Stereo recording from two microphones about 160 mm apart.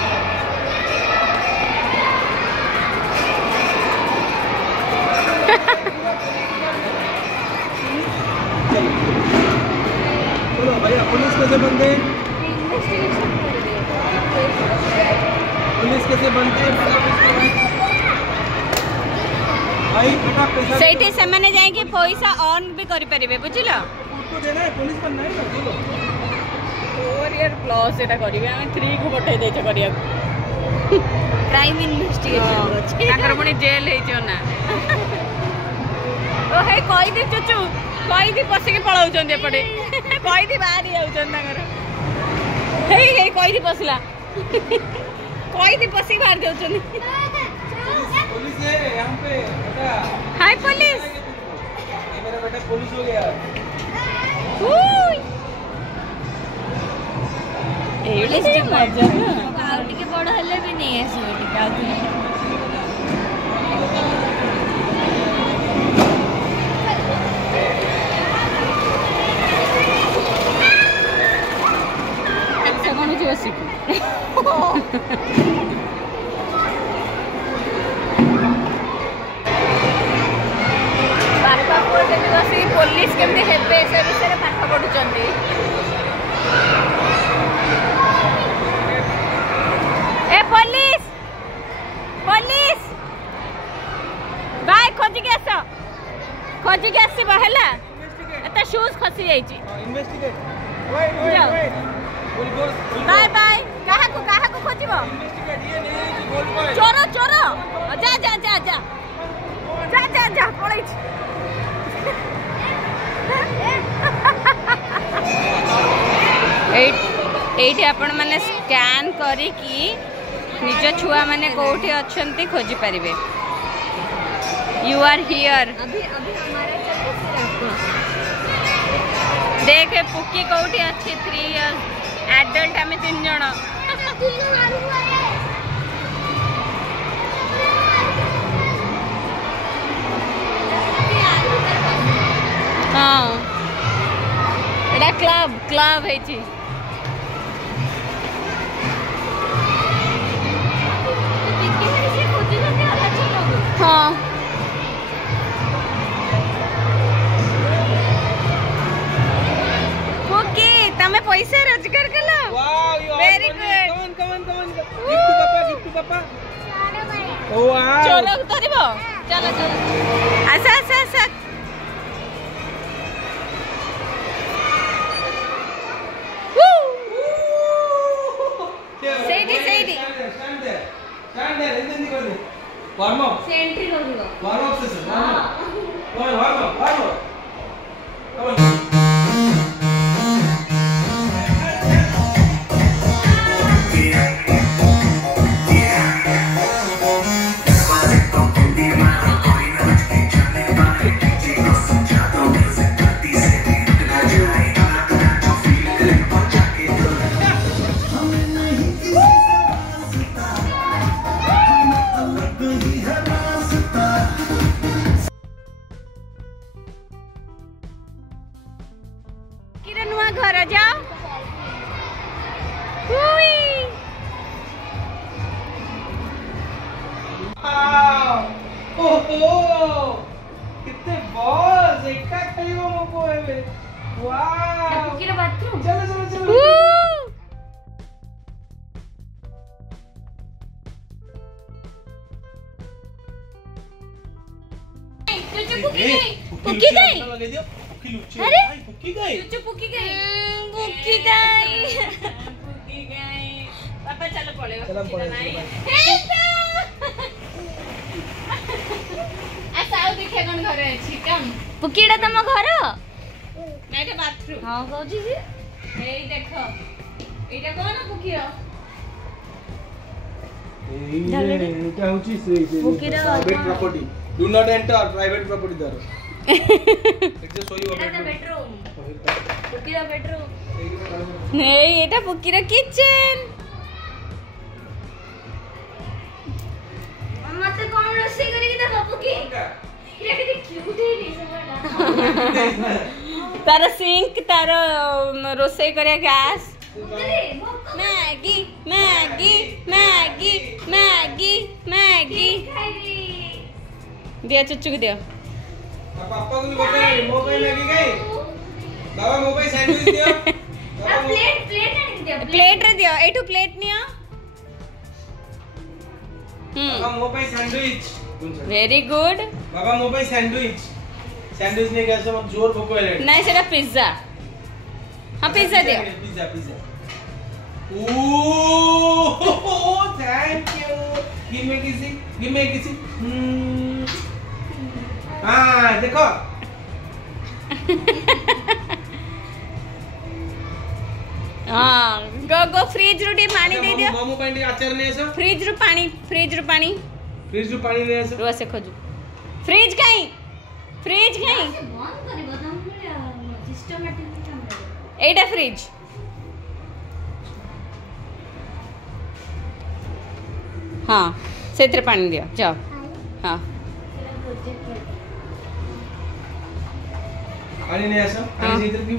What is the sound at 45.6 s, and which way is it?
A woman's voice, 60° right (ahead or behind).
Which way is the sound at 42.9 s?
45° right (ahead or behind).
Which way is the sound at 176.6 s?
35° right (ahead or behind).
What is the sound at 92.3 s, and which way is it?
Vehicle, 10° right (ahead or behind).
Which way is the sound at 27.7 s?
20° right (ahead or behind).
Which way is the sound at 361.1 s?
30° right (ahead or behind).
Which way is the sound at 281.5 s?
30° right (ahead or behind).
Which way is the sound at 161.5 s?
20° right (ahead or behind).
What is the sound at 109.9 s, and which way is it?
A woman's voice, 15° right (ahead or behind).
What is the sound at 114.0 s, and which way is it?
Snicker, 15° right (ahead or behind).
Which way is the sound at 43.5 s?
30° right (ahead or behind).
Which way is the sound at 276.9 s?
35° right (ahead or behind).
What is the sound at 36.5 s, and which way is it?
Speech, 15° left (ahead or behind).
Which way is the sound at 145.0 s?
10° left (ahead or behind).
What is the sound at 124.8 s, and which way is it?
A woman's voice, 5° right (ahead or behind).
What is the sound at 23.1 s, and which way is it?
Speech, 30° right (ahead or behind).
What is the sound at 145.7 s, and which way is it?
A woman's voice, 15° right (ahead or behind).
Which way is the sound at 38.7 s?
5° right (ahead or behind).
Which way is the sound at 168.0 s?
30° right (ahead or behind).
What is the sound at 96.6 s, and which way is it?
A woman's voice, 20° right (ahead or behind).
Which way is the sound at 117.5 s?
Centre (ahead or behind).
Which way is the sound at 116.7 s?
5° left (ahead or behind).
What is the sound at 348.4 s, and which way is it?
A woman's voice, 20° right (ahead or behind).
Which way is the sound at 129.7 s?
5° right (ahead or behind).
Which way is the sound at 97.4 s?
90° right.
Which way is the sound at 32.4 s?
20° right (ahead or behind).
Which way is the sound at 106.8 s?
30° right (ahead or behind).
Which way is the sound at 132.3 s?
5° right (ahead or behind).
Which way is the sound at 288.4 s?
65° right (ahead or behind).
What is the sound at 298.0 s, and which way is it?
A woman's voice, 25° right (ahead or behind).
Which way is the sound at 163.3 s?
15° right (ahead or behind).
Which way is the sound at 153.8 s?
25° right (ahead or behind).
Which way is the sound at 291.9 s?
30° right (ahead or behind).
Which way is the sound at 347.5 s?
90° right.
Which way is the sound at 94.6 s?
5° right (ahead or behind).